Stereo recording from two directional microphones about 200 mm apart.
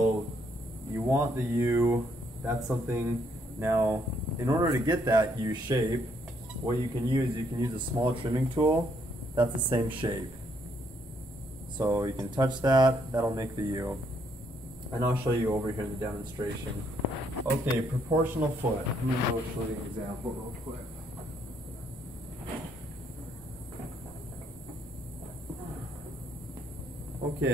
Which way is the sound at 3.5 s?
10° right (ahead or behind).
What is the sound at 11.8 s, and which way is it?
Speech, 15° right (ahead or behind).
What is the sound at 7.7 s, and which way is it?
Speech, 25° right (ahead or behind).